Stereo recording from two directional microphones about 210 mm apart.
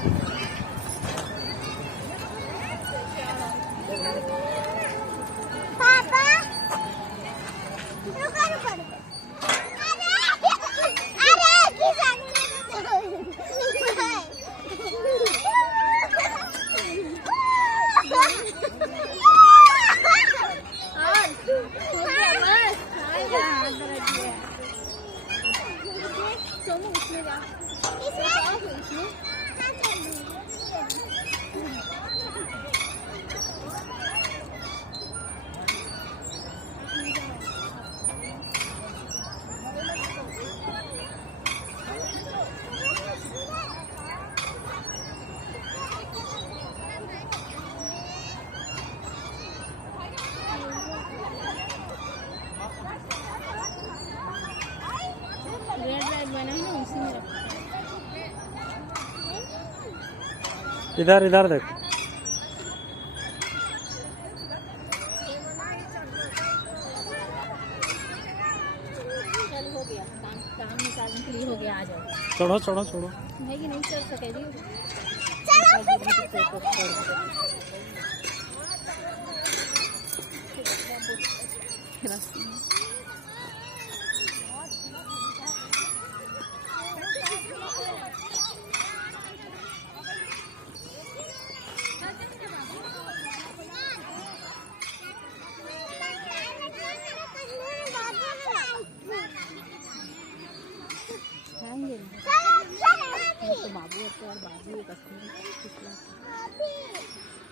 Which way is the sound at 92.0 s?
50° right (ahead or behind).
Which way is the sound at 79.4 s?
55° right (ahead or behind).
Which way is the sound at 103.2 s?
45° left (ahead or behind).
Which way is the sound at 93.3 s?
50° right (ahead or behind).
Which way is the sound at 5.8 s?
5° left (ahead or behind).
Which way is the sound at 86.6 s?
55° right (ahead or behind).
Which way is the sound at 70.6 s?
40° left (ahead or behind).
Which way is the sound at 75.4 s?
35° right (ahead or behind).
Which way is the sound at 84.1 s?
55° right (ahead or behind).